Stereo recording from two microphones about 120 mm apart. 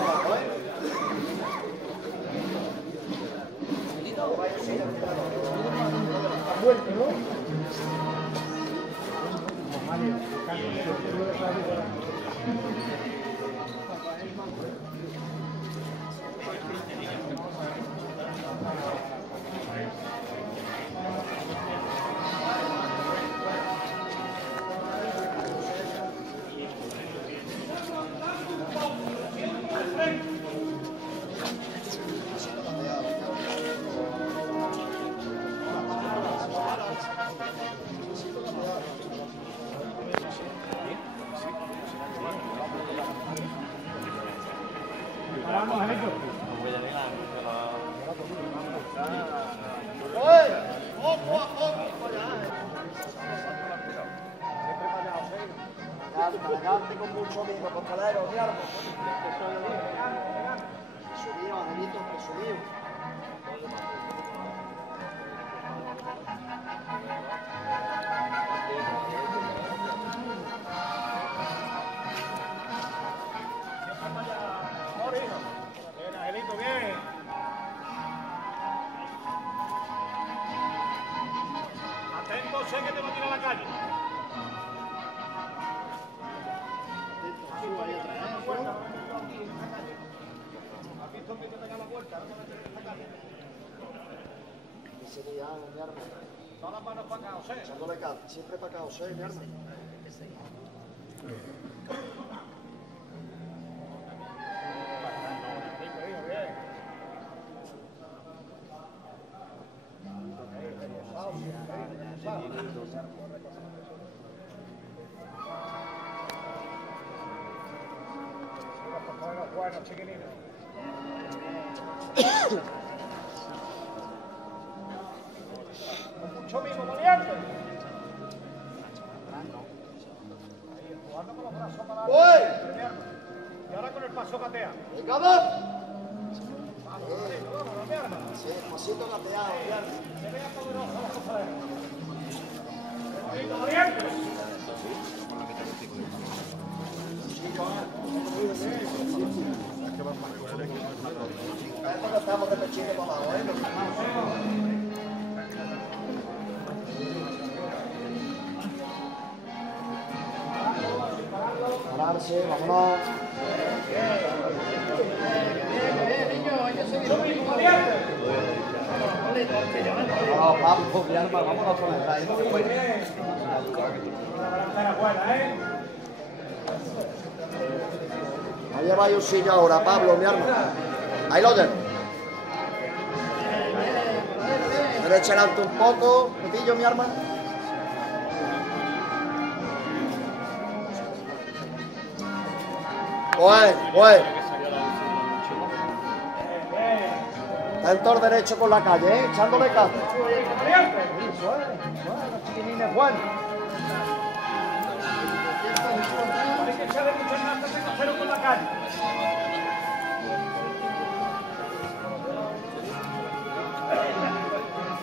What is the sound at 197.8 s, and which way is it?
Speech, 20° right (ahead or behind).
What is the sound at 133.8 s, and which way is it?
Speech, 15° right (ahead or behind).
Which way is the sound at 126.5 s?
15° right (ahead or behind).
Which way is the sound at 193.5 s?
20° right (ahead or behind).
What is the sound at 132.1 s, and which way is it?
A man's voice, 40° right (ahead or behind).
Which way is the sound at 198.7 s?
35° right (ahead or behind).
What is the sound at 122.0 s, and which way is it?
Speech, 75° left (ahead or behind).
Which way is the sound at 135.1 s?
35° right (ahead or behind).